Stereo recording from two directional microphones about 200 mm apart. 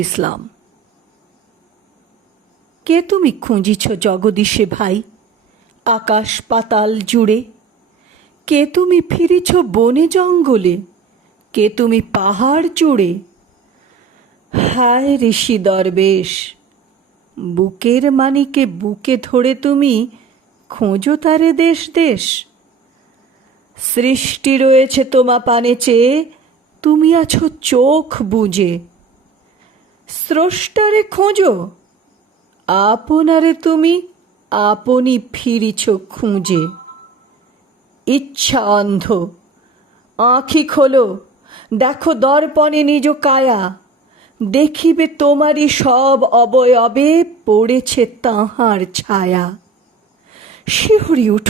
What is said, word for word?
ইসলাম। কে তুমি খুঁজিছ জগদীশে ভাই আকাশ পাতাল জুড়ে? কে তুমি ফিরিছ বনে জঙ্গলে? কে তুমি পাহাড় চূড়ে? হায় ঋষি দরবেশ, বুকের মানিকে বুকে ধরে তুমি খোঁজো তারে দেশ দেশ। সৃষ্টি রয়েছে তোমা পানে চেয়ে, তুমি আছো চোখ বুজে। স্রষ্টারে খোঁজো, আপনারে তুমি আপনি ফিরিছ খুঁজে। ইচ্ছা অন্ধ, আঁখি খোলো, দেখো দর্পণে নিজ কায়া। দেখিবে তোমারই সব অবয়বে পড়েছে তাহার ছায়া। শিহরি উঠ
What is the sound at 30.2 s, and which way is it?
A woman's voice, 30° right (ahead or behind).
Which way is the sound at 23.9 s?
35° right (ahead or behind).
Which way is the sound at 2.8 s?
35° right (ahead or behind).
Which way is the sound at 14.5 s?
35° right (ahead or behind).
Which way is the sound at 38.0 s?
25° right (ahead or behind).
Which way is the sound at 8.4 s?
35° right (ahead or behind).